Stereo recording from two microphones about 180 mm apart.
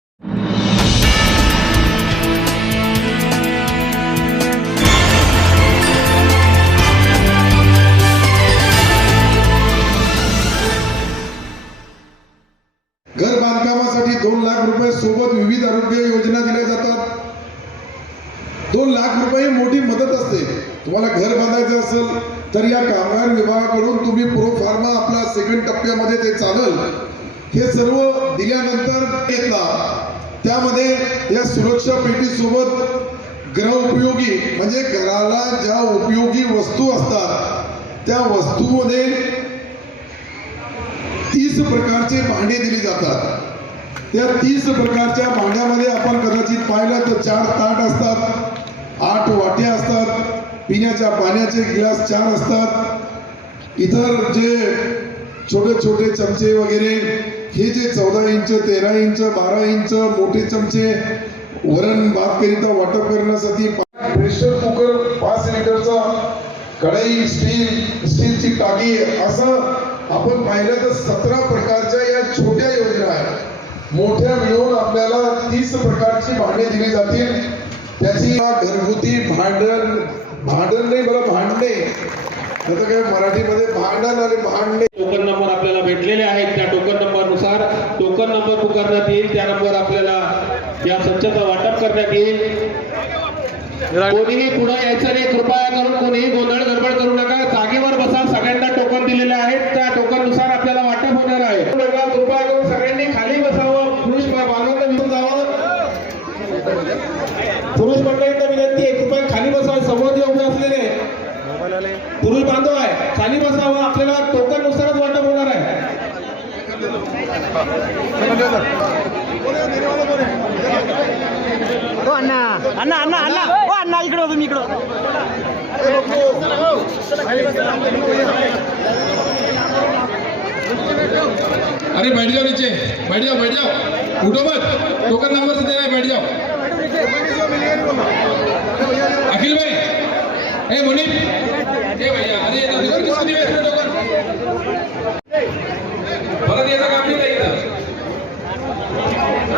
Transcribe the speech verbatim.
घर बांधकामासाठी दोन लाख रुपये सोबत विविध आरोग्य योजना दिल्या जातात। दोन लाख रुपये मोठी मदत असते। तुम्हाला घर बांधायचं असेल तर या कामगार विभागाकडून तुम्ही प्रो फार्मा आपला सेकंड टप्प्यामध्ये ते चालेल हे सर्व दिल्यानंतर घेतला। त्यामध्ये या सुरक्षा पेटी सोबत गृह उपयोगी म्हणजे घराला ज्या उपयोगी वस्तू असतात त्या वस्तूमध्ये तीस प्रकारचे भांडे दिली जातात। त्या तीस प्रकारच्या भांड्यामध्ये आपण कदाचित पाहिलं तर चार ताट असतात, आठ वाट्या असतात, पिण्याच्या पाण्याचे ग्लास चार असतात, इतर जे छोटे छोटे चमचे वगैरे हे जे चौदा इंच तेरा इंच बारा इंच मोठे चमचे वरण भात करिता वाटप करण्यासाठी प्रेशर कुकर पाच लिटरचा, कढई स्टील स्टीलची टाकी असं आपण पाहिलं तर सतरा प्रकारच्या या छोट्या योजना आहेत। मोठ्या मिळून आपल्याला तीस प्रकारची भांडे दिली जातील। त्याची घरगुती भांडण भांडण नाही बरं भांडणे आता काय मराठीमध्ये भांडण आणि भांडणे टोकन नंबर आपल्याला भेटलेले आहेत। त्या टोकन नंबर नुसार टोकन नंबर पुकारण्यात येईल, त्या नंबर आपल्याला या संचाचं वाटप करण्यात येईल। कोणीही पुढे यायचं नाही, कृपया करून कोणीही गोंधळ गडबड करू नका, जागेवर बसा। सगळ्यांना टोकन दिलेले आहेत, त्या टोकन नुसार आपल्याला वाटप होणार आहे। कृपया करून सगळ्यांनी खाली बसावं, पुरुष बांधवांना मिळून जावं। पुरुष मंडळींना विनंती आहे कृपया खाली बसावं। समोर जे उभे असलेले पुरुष बांधव आहे खाली बसावं, आपल्याला टोकन नुसारच वाटप होणार आहे। अण्णा अण्णा अण्णा अण्णा ओ अण्णा इकडे तुम्ही इकडे अरे बैठ जाओ नीचे, बैठ जाओ बैठ जाओ, उठो मत, टोकन नंबर से देना है, बैठ जाओ। अखिल भाई ए मुनीप ए भैया अरे इधर किसको नहीं बैठ टोकन परत यायचं काम नाही इथं।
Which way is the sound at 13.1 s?
65° left (ahead or behind).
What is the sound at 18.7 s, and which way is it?
A man's voice, 70° left (ahead or behind).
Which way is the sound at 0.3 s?
Centre (ahead or behind).